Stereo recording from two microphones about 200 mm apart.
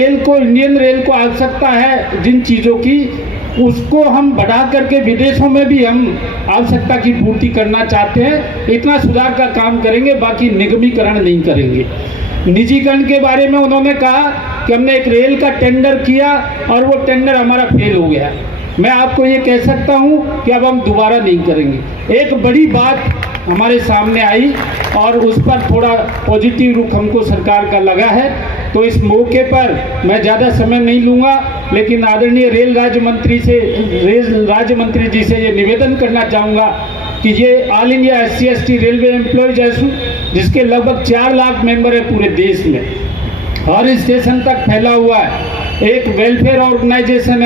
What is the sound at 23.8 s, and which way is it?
A man's voice, 40° right (ahead or behind).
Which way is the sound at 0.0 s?
40° right (ahead or behind).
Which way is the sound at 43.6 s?
40° right (ahead or behind).